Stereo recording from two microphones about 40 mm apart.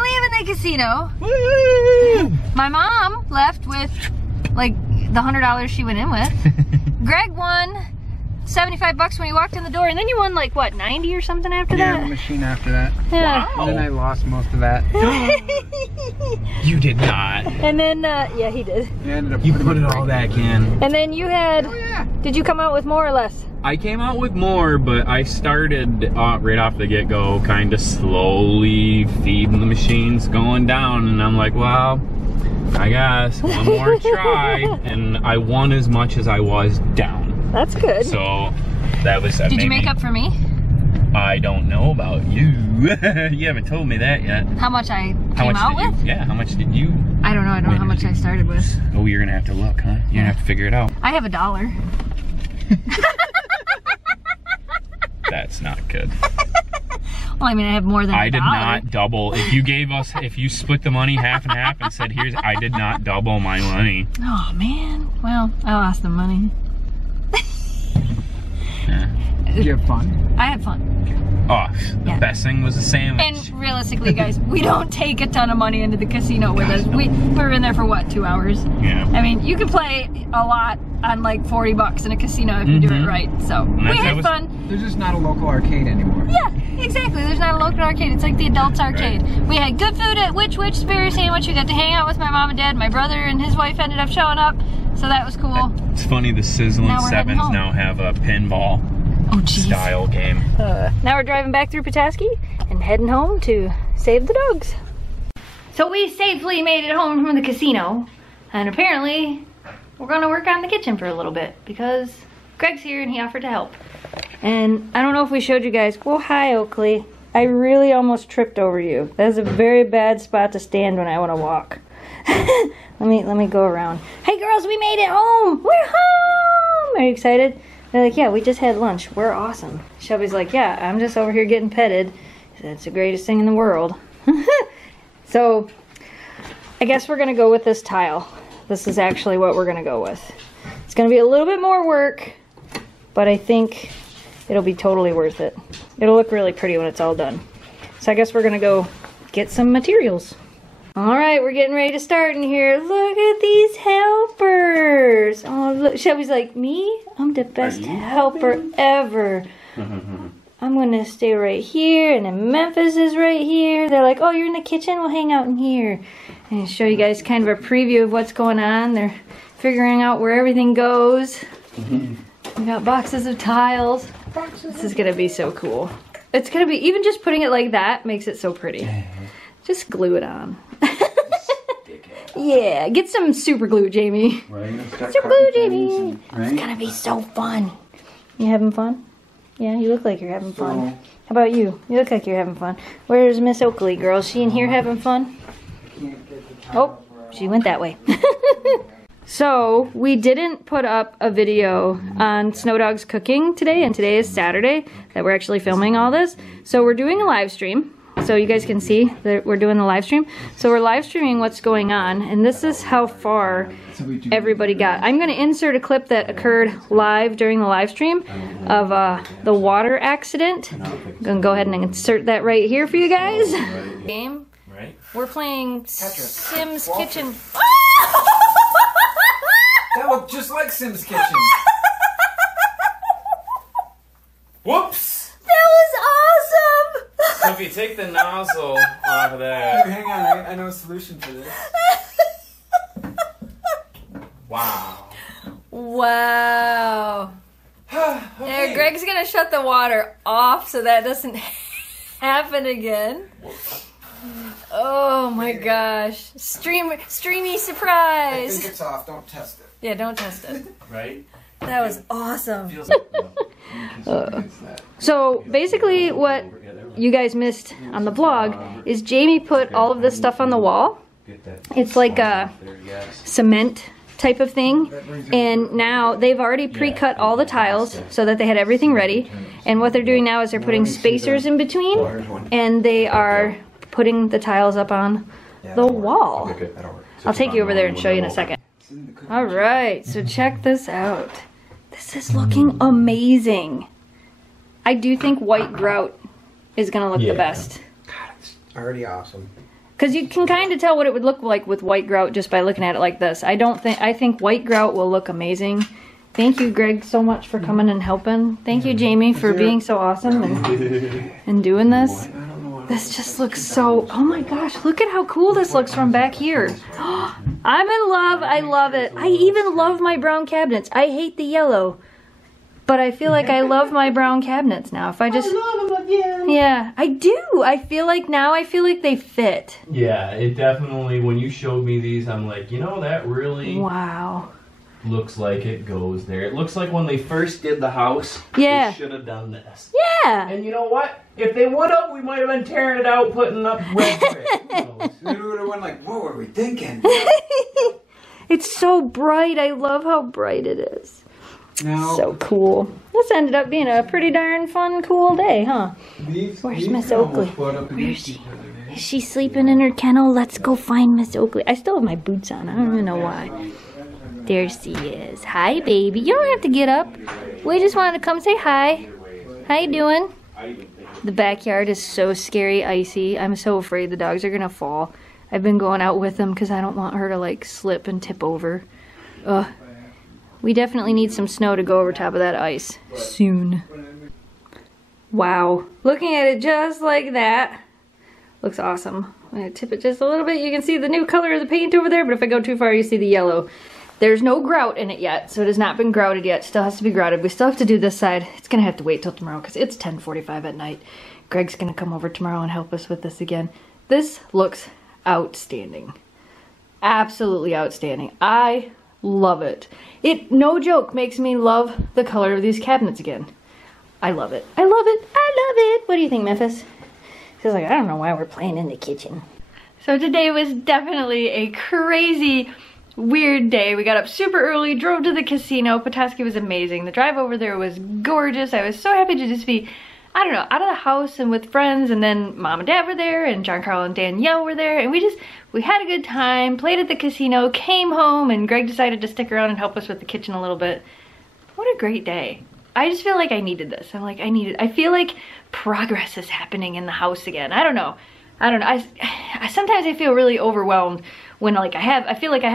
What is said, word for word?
We live in the casino. Woo! My mom left with like the one hundred dollars she went in with. Greg won seventy-five bucks when he walked in the door, and then you won like what, ninety or something after yeah, that? Yeah, the machine after that. Yeah. Wow. And then I lost most of that. You did not. And then, uh, yeah, he did. Yeah, ended up you put it all back in. And then you had, oh, yeah. Did you come out with more or less? I came out with more, but I started uh, right off the get-go kind of slowly feeding the machines going down, and I'm like, well, I guess one more try, and I won as much as I was down. That's good. So that was. Did you make up for me? I don't know about you. You haven't told me that yet. How much I came how much out did with? You, yeah, how much did you? I don't know. I don't know how much I started with. Oh, you're gonna have to look, huh? You're gonna have to figure it out. I have a dollar. That's not good. Well, I mean, I have more than I a did dollar. Not double. If you gave us, if you split the money half and half and said, here's, I did not double my money. Oh, man. Well, I lost the money. Yeah. Did you have fun? I had fun. Oh, the yeah. best thing was the sandwich. And realistically, guys, we don't take a ton of money into the casino with Gosh, us. No. We, we're in there for what, two hours? Yeah. I mean, you can play a lot on like forty bucks in a casino if you mm-hmm. do it right. So we had was, fun. There's just not a local arcade anymore. Yeah, exactly. There's not a local arcade. It's like the adults arcade. Right. We had good food at Which Wich Superior Sandwich. We got to hang out with my mom and dad. My brother and his wife ended up showing up, so that was cool. It's funny, the Sizzling Sevens now have a pinball oh, style game. Uh, now we're driving back through Petoskey and heading home to save the dogs. So we safely made it home from the casino, and apparently we're gonna work on the kitchen for a little bit because Greg's here and he offered to help. And I don't know if we showed you guys. Well, hi, Oakley. I really almost tripped over you. That is a very bad spot to stand when I want to walk. let me let me go around. Hey girls, we made it home. We're home. Are you excited? They're like, yeah, we just had lunch. We're awesome. Shelby's like, yeah, I'm just over here getting petted. That's the greatest thing in the world. So I guess we're gonna go with this tile. This is actually what we're gonna go with. It's gonna be a little bit more work, but I think it'll be totally worth it. It'll look really pretty when it's all done. So I guess we're gonna go get some materials. All right, we're getting ready to start in here. Look at these helpers. Oh, look, Shelby's like, me? I'm the best helper ever. I'm gonna stay right here, and then Memphis is right here. They're like, oh, you're in the kitchen? We'll hang out in here. And show you guys kind of a preview of what's going on. They're figuring out where everything goes. Mm-hmm. We got boxes of tiles. Boxes this is gonna be so cool. It's gonna be, even just putting it like that makes it so pretty. Just glue it on. Yeah, get some super glue, Jamie. Super glue, Jamie. Right? It's gonna be so fun. You having fun? Yeah, you look like you're having fun. How about you? You look like you're having fun. Where's Miss Oakley, girl? She in here having fun? Oh, she went that way. So, we didn't put up a video on Snow Dog's cooking today, and today is Saturday that we're actually filming all this. So we're doing a live stream, so you guys can see that we're doing the live stream. So we're live streaming what's going on, and this is how far everybody got. I'm gonna insert a clip that occurred live during the live stream of uh, the water accident. I'm gonna go ahead and insert that right here for you guys. Game. We're playing Sims Kitchen. That looked just like Sims Kitchen. Whoops! That was awesome! So if you take the nozzle off of that... Hang on, I, I know a solution for this. Wow. Wow. Okay. Now, Greg's gonna shut the water off so that doesn't happen again. Oh my gosh. Stream, streamy surprise. I think it's off. Don't test it. Yeah, don't test it. Right? That was awesome. uh, so basically what you guys missed on the vlog is Jamie put all of this stuff on the wall. It's like a cement type of thing, and now they've already pre-cut all the tiles so that they had everything ready, and what they're doing now is they're putting spacers in between, and they are putting the tiles up on the wall. I'll take you over there and show you in a second. Alright, so check this out. This is looking amazing. I do think white grout is gonna look yeah. the best. God, it's already awesome. Because you can kind of tell what it would look like with white grout just by looking at it like this. I don't think, I think white grout will look amazing. Thank you, Greg, so much for coming and helping. Thank you, Jamie, for being so awesome and, and doing this. This just looks so, oh my gosh, look at how cool this looks from back here. I'm in love, I love it. I even love my brown cabinets. I hate the yellow, but I feel like I love my brown cabinets now. If I just, I love them again. Yeah, I do. I feel like now I feel like they fit. Yeah, it definitely, when you showed me these, I'm like, you know, that really wow. looks like it goes there. It looks like when they first did the house, yeah. they should have done this. Yeah. And you know what? If they would have, we might have been tearing it out, putting up red brick. We would have went like, what were we thinking? It's so bright. I love how bright it is. Now, so cool. This ended up being a pretty darn fun, cool day, huh? These, Where's these Miss Oakley? Where is she? Is she sleeping in her kennel? Let's go find Miss Oakley. I still have my boots on. I don't even know why. There she is. Hi, baby. You don't have to get up. We just wanted to come say hi. How you doing? The backyard is so scary, icy. I'm so afraid the dogs are gonna fall. I've been going out with them because I don't want her to like slip and tip over. Ugh. We definitely need some snow to go over top of that ice soon. Wow. Looking at it just like that. Looks awesome. I'm gonna tip it just a little bit. You can see the new color of the paint over there, but if I go too far, you see the yellow. There's no grout in it yet, so it has not been grouted yet. Still has to be grouted. We still have to do this side. It's gonna have to wait till tomorrow because it's ten forty-five at night. Greg's gonna come over tomorrow and help us with this again. This looks outstanding. Absolutely outstanding. I love it. It, no joke, makes me love the color of these cabinets again. I love it. I love it. I love it. What do you think, Memphis? She's like, I don't know why we're playing in the kitchen. So today was definitely a crazy, weird day. We got up super early, drove to the casino. Petoskey was amazing. The drive over there was gorgeous. I was so happy to just be, I don't know, out of the house and with friends, and then Mom and Dad were there, and John Carl and Danielle were there, and we just, we had a good time, played at the casino, came home, and Greg decided to stick around and help us with the kitchen a little bit. What a great day. I just feel like I needed this. I'm like, I needed, I feel like progress is happening in the house again. I don't know. I don't know. I, I sometimes I feel really overwhelmed when like I have, I feel like I have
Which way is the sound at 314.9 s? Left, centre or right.
Centre.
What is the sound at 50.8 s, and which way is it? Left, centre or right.
Speech, centre.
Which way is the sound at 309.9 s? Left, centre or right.
Centre.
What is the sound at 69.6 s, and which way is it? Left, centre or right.
A woman's voice, centre.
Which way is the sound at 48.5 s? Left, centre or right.
Right.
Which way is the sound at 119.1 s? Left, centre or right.
Centre.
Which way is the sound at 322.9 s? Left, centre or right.
Centre.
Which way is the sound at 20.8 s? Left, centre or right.
Left.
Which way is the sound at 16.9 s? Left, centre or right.
Centre.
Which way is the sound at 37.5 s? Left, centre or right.
Left.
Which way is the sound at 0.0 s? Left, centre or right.
Centre.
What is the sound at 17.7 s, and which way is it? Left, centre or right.
A woman's voice, left.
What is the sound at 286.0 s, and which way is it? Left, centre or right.
Speech, centre.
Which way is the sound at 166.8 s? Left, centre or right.
Centre.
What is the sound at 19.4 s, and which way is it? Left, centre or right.
Speech, centre.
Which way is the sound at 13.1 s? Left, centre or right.
Left.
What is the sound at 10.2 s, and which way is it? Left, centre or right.
A woman's voice, left.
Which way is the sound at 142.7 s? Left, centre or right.
Centre.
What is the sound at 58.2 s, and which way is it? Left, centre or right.
Speech, centre.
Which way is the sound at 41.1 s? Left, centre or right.
Centre.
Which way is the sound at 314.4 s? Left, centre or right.
Centre.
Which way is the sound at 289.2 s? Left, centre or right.
Centre.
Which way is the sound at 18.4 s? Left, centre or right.
Left.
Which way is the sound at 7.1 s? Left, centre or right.
Centre.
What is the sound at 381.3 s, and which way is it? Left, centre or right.
A woman's voice, centre.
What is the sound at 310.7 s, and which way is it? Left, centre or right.
A woman's voice, centre.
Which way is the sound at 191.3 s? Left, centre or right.
Centre.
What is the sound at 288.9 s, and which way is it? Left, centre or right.
Speech, centre.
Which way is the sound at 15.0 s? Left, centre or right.
Centre.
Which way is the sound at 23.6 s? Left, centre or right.
Centre.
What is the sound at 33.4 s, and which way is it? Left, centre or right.
Speech, left.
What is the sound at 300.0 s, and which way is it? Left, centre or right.
A woman's voice, centre.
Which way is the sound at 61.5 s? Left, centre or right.
Centre.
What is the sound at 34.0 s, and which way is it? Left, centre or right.
Speech, centre.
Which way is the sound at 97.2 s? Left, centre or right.
Centre.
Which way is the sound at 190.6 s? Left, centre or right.
Centre.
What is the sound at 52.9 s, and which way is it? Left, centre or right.
Speech, centre.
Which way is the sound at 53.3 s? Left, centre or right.
Centre.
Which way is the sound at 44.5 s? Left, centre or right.
Centre.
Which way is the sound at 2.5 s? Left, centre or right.
Centre.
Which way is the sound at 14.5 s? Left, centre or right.
Centre.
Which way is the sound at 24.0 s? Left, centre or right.
Centre.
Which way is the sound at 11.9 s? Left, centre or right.
Centre.